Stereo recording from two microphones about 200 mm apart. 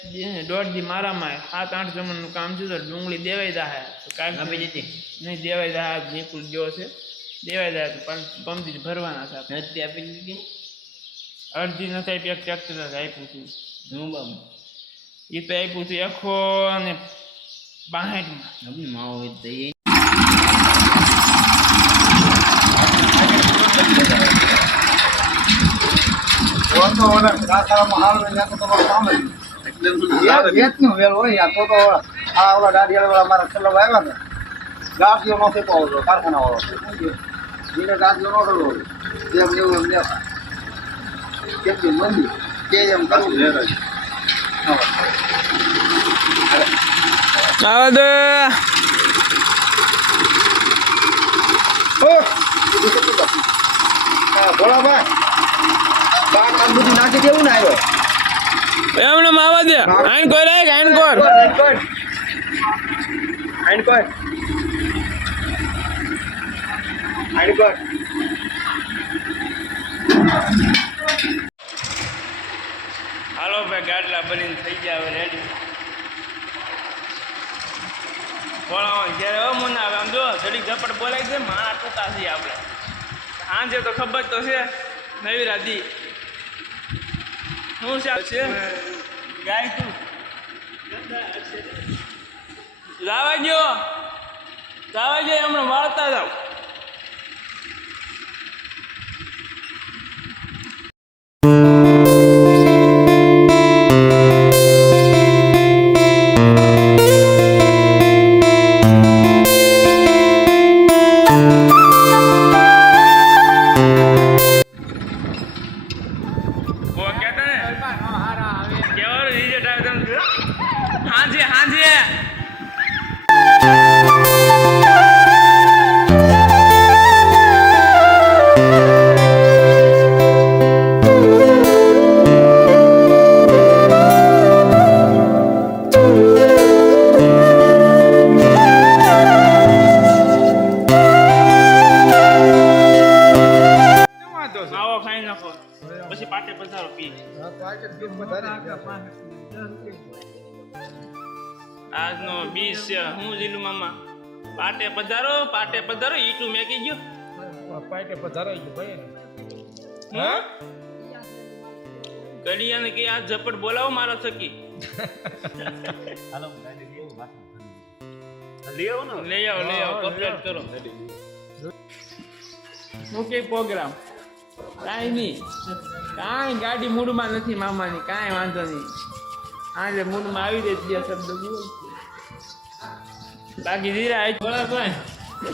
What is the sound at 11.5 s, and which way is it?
A man's voice, centre (ahead or behind).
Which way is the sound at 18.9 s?
30° right (ahead or behind).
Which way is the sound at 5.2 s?
5° right (ahead or behind).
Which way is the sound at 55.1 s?
15° right (ahead or behind).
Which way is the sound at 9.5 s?
20° right (ahead or behind).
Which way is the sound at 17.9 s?
Centre (ahead or behind).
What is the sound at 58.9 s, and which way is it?
Speech, 25° right (ahead or behind).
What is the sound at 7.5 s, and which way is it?
A man's voice, centre (ahead or behind).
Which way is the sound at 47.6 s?
20° right (ahead or behind).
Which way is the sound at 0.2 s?
10° right (ahead or behind).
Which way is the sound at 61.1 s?
30° left (ahead or behind).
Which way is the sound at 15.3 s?
Centre (ahead or behind).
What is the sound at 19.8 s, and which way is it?
Jackhammer, 15° right (ahead or behind).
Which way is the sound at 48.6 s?
30° right (ahead or behind).